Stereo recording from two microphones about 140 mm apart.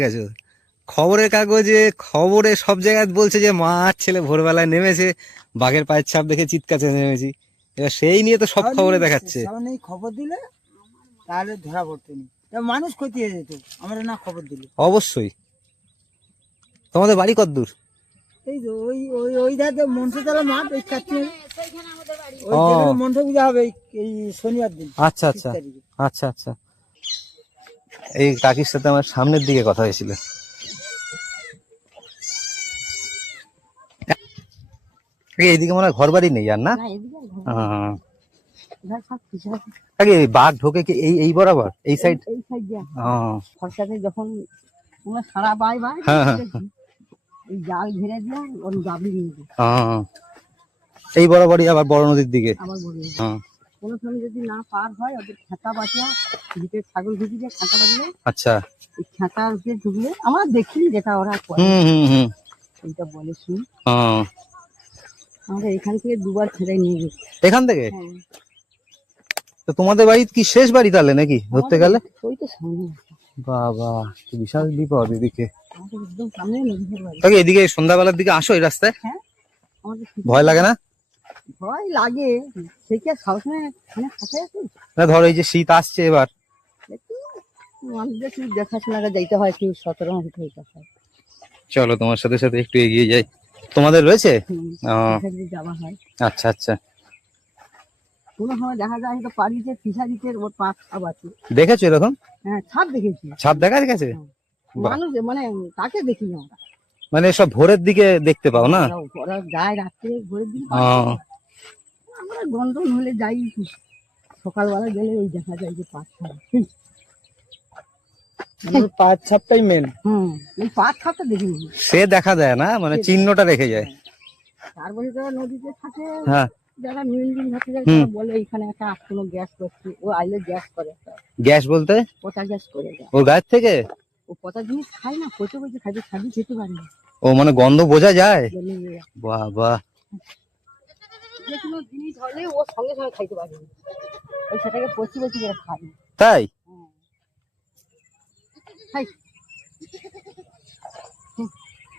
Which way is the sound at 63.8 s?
10° left (ahead or behind).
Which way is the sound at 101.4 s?
Centre (ahead or behind).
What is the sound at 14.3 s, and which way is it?
Speech, 25° left (ahead or behind).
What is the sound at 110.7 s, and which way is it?
Speech, 10° left (ahead or behind).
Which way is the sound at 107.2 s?
5° left (ahead or behind).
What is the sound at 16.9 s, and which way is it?
Speech, 25° left (ahead or behind).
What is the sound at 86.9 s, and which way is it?
Music, centre (ahead or behind).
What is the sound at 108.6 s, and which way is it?
Speech, 10° left (ahead or behind).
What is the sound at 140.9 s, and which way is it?
Goat, 45° right (ahead or behind).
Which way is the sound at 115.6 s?
10° right (ahead or behind).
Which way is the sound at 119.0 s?
50° left (ahead or behind).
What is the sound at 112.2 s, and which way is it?
Speech, 5° right (ahead or behind).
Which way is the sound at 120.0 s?
30° right (ahead or behind).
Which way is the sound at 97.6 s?
10° right (ahead or behind).